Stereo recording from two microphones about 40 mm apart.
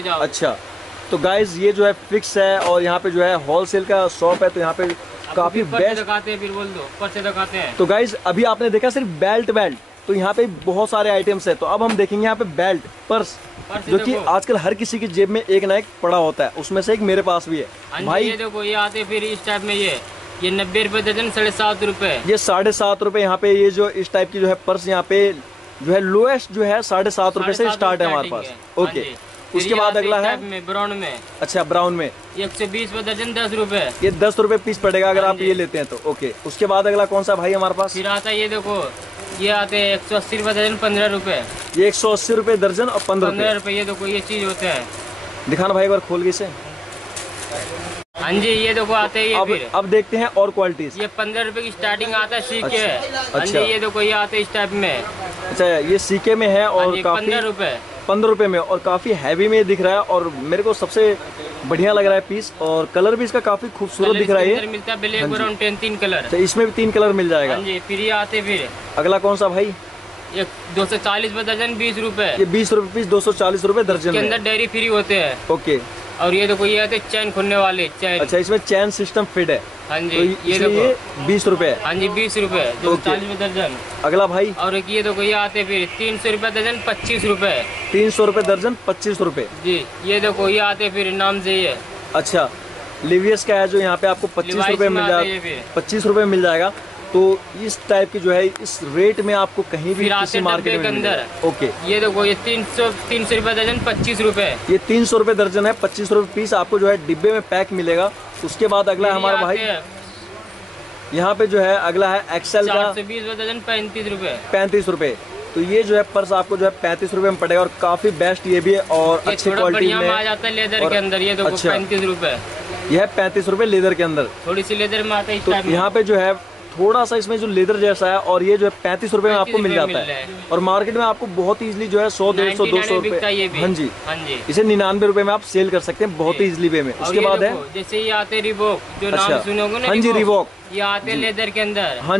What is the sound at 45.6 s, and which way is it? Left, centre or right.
Speech, left.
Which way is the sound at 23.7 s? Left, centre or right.
Centre.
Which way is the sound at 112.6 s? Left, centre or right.
Centre.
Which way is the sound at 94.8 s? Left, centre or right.
Centre.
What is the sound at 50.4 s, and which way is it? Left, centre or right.
Speech, centre.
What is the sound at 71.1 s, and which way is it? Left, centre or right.
Speech, centre.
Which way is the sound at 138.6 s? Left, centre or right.
Centre.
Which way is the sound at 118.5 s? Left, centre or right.
Centre.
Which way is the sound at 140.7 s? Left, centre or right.
Centre.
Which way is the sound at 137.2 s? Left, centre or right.
Centre.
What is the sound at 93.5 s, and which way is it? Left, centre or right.
Speech, centre.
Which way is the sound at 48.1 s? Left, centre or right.
Centre.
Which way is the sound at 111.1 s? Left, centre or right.
Centre.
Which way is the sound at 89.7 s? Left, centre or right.
Left.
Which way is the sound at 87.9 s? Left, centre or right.
Centre.